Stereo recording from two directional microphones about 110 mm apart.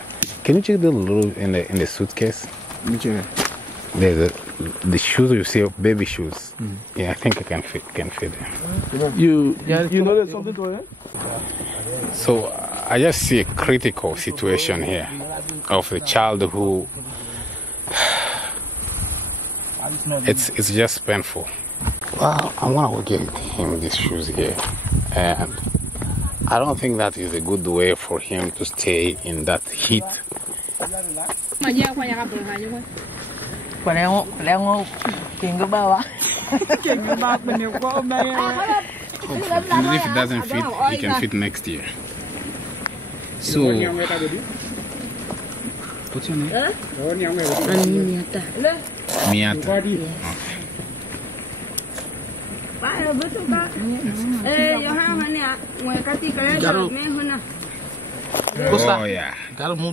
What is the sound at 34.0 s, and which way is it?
Speech, 15° left (ahead or behind).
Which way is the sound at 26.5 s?
5° right (ahead or behind).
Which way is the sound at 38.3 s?
15° right (ahead or behind).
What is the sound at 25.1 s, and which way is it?
Speech, 15° right (ahead or behind).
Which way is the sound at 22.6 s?
15° right (ahead or behind).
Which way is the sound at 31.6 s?
15° right (ahead or behind).